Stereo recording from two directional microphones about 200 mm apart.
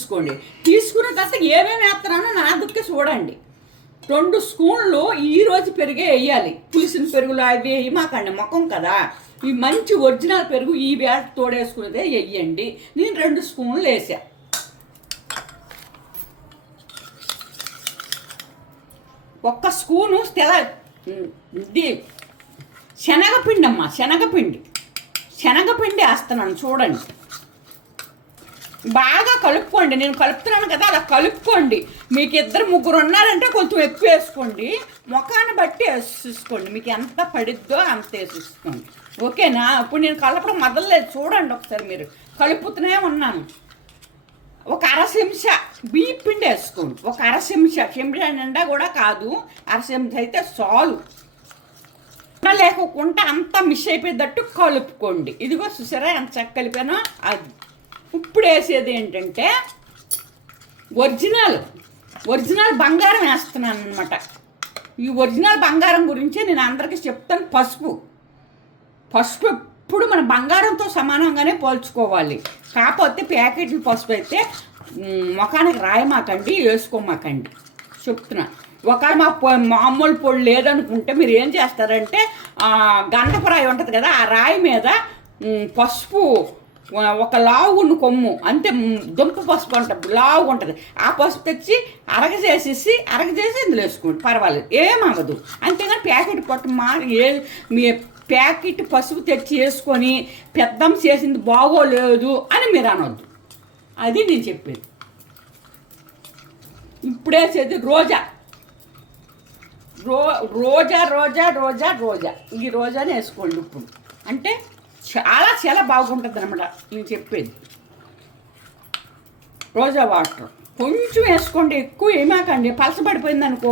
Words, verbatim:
తీసుకోండి. తీసుకున్న తర్వాత ఏమేమి వేస్తారని నా దుక్కి చూడండి. రెండు స్పూన్లు ఈరోజు పెరిగే వేయాలి. పులిసిన పెరుగులు అవి వేయి మాకండి మొక్కం కదా. ఈ మంచి ఒరిజినల్ పెరుగు ఈ వేట తోడేసుకునేదే వేయండి. నేను రెండు స్పూన్లు వేసా. ఒక్క స్పూను తెల ఇది శనగపిండి అమ్మ, శనగపిండి శనగపిండి వేస్తున్నాను చూడండి. బాగా కలుపుకోండి. నేను కలుపుతున్నాను కదా, అలా కలుపుకోండి. మీకు ఇద్దరు ముగ్గురు ఉన్నారంటే కొంచెం ఎక్కువ వేసుకోండి. ముఖాన్ని బట్టి వేసేసుకోండి. మీకు ఎంత పడిద్దో అంత వేసేసుకోండి. ఓకేనా? ఇప్పుడు నేను కలపడం మొదలలేదు చూడండి ఒకసారి. మీరు కలుపుతూనే ఉన్నాను. ఒక అర చెంచా బియ్యం పిండి వేసుకోండి. ఒక అర చెంచా, చెంచా నిండా కూడా కాదు, అర చెంచా అయితే చాలు. లేకుండా అంతా మిస్ అయిపోయేటట్టు కలుపుకోండి. ఇదిగో చూసారా ఎంత చక్క కలిపానో. అది ఇప్పుడు వేసేది ఏంటంటే ఒరిజినల్ ఒరిజినల్ బంగారం వేస్తున్నాను అనమాట. ఈ ఒరిజినల్ బంగారం గురించే నేను అందరికీ చెప్తాను. పసుపు పసుపు ఎప్పుడు మన బంగారంతో సమానంగానే పోల్చుకోవాలి. కాకపోతే ప్యాకెట్లు పసుపు అయితే ముఖానికి రాయమాకండి, వేసుకోమాకండి చెప్తున్నా. ఒకవేళ మా మామూలు పొడి లేదనుకుంటే మీరు ఏం చేస్తారంటే గంధపు రాయి ఉంటుంది కదా, ఆ రాయి మీద పసుపు ఒక లావును కొమ్ము అంటే దుంప పసుపు ఉంటుంది, లావు ఉంటుంది. ఆ పసుపు తెచ్చి అరగ చేసేసి అరగ చేసి ఇందులో వేసుకోండి, పర్వాలేదు, ఏమవ్వదు. అంతేగాని ప్యాకెట్ పట్టు మా ఏ మీ ప్యాకెట్ పసుపు తెచ్చి వేసుకొని పెద్దం చేసింది బాగోలేదు అని మీరు అనొద్దు. అది నేను చెప్పేది. ఇప్పుడేసేది రోజా రో రోజా రోజా రోజా రోజా ఈ రోజాని వేసుకోండి. ఇప్పుడు అంటే చాలా చాలా బాగుంటుంది అనమాట నేను చెప్పేది. రోజా వాటర్ కొంచెం వేసుకోండి, ఎక్కువ ఏమాకండి. పలసపడిపోయింది అనుకో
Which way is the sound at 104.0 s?
35° right (ahead or behind).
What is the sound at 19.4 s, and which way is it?
A woman's voice, 35° right (ahead or behind).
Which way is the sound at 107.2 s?
30° right (ahead or behind).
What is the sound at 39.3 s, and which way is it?
A woman's voice, 40° right (ahead or behind).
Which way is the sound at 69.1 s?
30° right (ahead or behind).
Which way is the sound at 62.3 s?
35° right (ahead or behind).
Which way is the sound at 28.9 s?
35° right (ahead or behind).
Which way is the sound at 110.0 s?
35° right (ahead or behind).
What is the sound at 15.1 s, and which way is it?
Cutlery, centre (ahead or behind).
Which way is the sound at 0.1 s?
30° right (ahead or behind).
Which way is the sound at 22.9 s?
40° right (ahead or behind).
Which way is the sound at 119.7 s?
30° right (ahead or behind).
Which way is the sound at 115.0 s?
30° right (ahead or behind).